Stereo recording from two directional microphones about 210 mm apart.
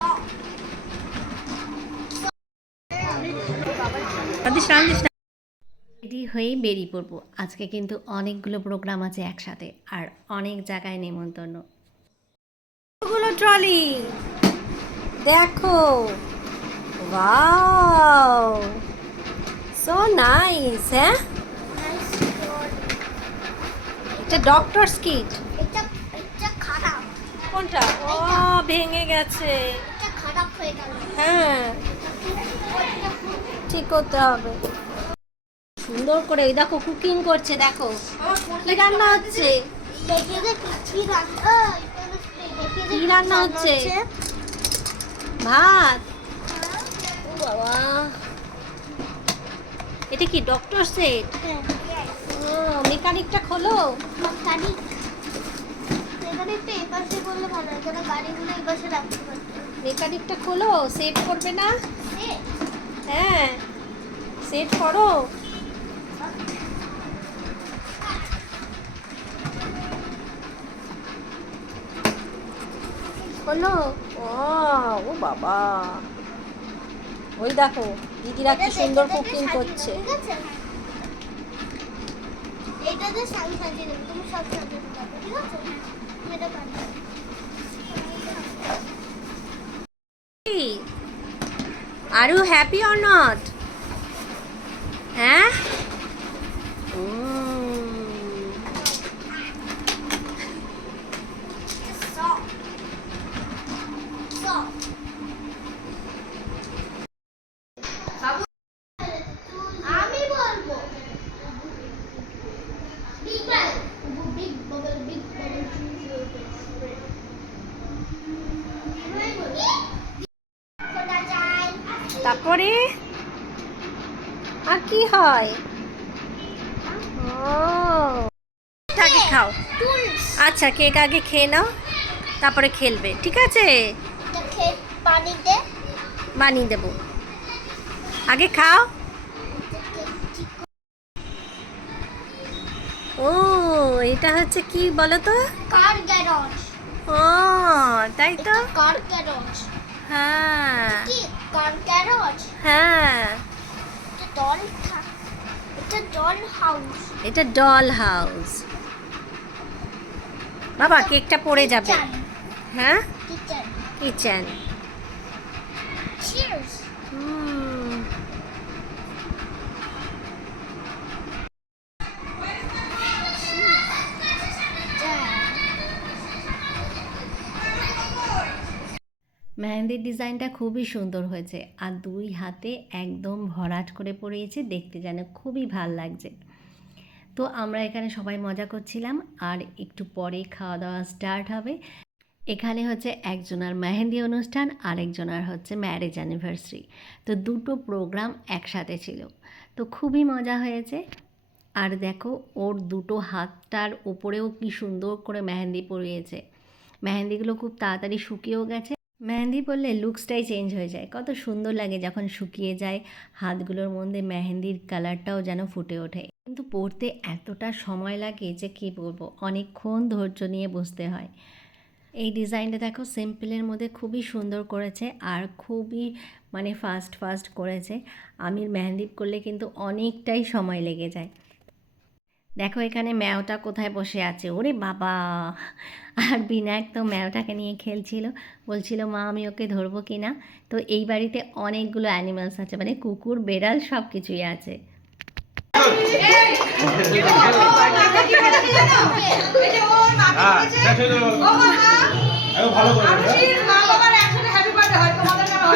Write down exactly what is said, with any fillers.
Ready হয়ে বেরিয়ে পড়বো। আজকে কিন্তু অনেকগুলো প্রোগ্রাম আছে একসাথে, আর অনেক জায়গায় নেমন্তন্ন। গুলো ট্রলি দেখো, ওয়াও সো নাইস। হ্যাঁ, এটা ডক্টরস কিট। এটা এটা খারাপ। কোনটা? ও ভেঙে গেছে, এটা খারাপ হয়ে গেল। হ্যাঁ, ঠিক করতে হবে। সুন্দর করে এই দেখো কুকিং করছে, দেখো কি রান্না হচ্ছে। কি রান্না হচ্ছে? ভাত। ও বাবা, এটা কি ডক্টর সেট? ও মেকানিকটা খোলো। মেকানিক মেকানিকটা এই পাশে করলে ভালো হয়, কারণ গাড়িগুলো এই পাশে রাখতে পারবে। মেকানিকটা খোলো, সেট করবে না? হ্যাঁ, সেট করো। খোলো। ও ও বাবা, ওই দেখো দিদিরা কি সুন্দর কুকিং করছে। এটা যে সামনে সাজিয়ে দেব, তুমি সব সাজিয়ে দেবে, ঠিক আছে? এটা পারবে। Are you happy or not? হ্যাঁ, আমি বলবো big bang, big bubble, big bubble spray. তারপরে আর কি হয়? ও আগে খাও। আচ্ছা, কেক আগে খেয়ে নাও, তারপরে খেলবে, ঠিক আছে? পানিতে বানিয়ে দেবো, আগে খাও। ও এটা হচ্ছে কি বলো তো? কার গ্যারেজ। ও তাই তো, কার গ্যারেজ। হ্যাঁ, কি কার গ্যারেজ? হ্যাঁ, এটা ডল এটা ডল হাউস। এটা ডল হাউস। বাবা কেকটা পড়ে যাবে। হ্যাঁ, কিচেন কিচেন। চিয়ার্স। হুম, মেহেন্দির ডিজাইনটা খুবই সুন্দর হয়েছে, আর দুই হাতে একদম ভরাট করে পরিয়েছে, দেখতে যেন খুবই ভাল লাগছে। তো আমরা এখানে সবাই মজা করছিলাম, আর একটু পরে খাওয়া দাওয়া স্টার্ট হবে। এখানে হচ্ছে একজনের মেহেন্দি অনুষ্ঠান, আর একজনের হচ্ছে ম্যারেজ অ্যানিভার্সারি। তো দুটো প্রোগ্রাম একসাথে ছিল, তো খুবই মজা হয়েছে। আর দেখো ওর দুটো হাতটার ওপরেও কি সুন্দর করে মেহেন্দি পরিয়েছে। মেহেন্দিগুলো খুব তাড়াতাড়ি শুকিয়েও গেছে। মেহেন্দি পরলে লুকসটাই চেঞ্জ হয়ে যায়, কত সুন্দর লাগে যখন শুকিয়ে যায়। হাতগুলোর মধ্যে মেহেন্দির কালারটাও যেন ফুটে ওঠে। কিন্তু পরতে এতটা সময় লাগে যে কী বলবো, অনেকক্ষণ ধৈর্য নিয়ে বসতে হয়। এই ডিজাইনটা দেখো সিম্পলের মধ্যে খুবই সুন্দর করেছে, আর খুবই মানে ফাস্ট ফাস্ট করেছে। আমি মেহেন্দি করলে কিন্তু অনেকটাই সময় লেগে যায়। দেখো এখানে ম্যাওটা কোথায় বসে আছে, ওরে বাবা। আর বিনায়ক তো ম্যাওটাকে নিয়ে খেলছিল, বলছিল মা আমি ওকে ধরবো কি না। তো এই বাড়িতে অনেকগুলো অ্যানিমালস আছে, মানে কুকুর বেড়াল সব কিছুই আছে।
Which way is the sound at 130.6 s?
10° left (ahead or behind).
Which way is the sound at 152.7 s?
5° left (ahead or behind).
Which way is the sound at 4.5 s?
Centre (ahead or behind).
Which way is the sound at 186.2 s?
5° right (ahead or behind).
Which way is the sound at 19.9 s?
10° left (ahead or behind).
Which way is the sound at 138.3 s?
10° left (ahead or behind).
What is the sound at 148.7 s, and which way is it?
A woman's voice, 20° left (ahead or behind).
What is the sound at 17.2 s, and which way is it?
Speech, 10° left (ahead or behind).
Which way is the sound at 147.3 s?
15° left (ahead or behind).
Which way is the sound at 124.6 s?
10° left (ahead or behind).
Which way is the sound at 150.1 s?
5° left (ahead or behind).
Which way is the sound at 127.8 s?
10° left (ahead or behind).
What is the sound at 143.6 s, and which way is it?
A woman's voice, 15° left (ahead or behind).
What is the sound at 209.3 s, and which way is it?
A woman's voice, 5° right (ahead or behind).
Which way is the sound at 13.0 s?
5° left (ahead or behind).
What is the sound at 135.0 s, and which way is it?
A child's voice, 25° left (ahead or behind).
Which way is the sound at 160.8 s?
10° left (ahead or behind).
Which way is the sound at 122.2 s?
10° left (ahead or behind).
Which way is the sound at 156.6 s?
15° left (ahead or behind).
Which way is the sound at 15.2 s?
15° left (ahead or behind).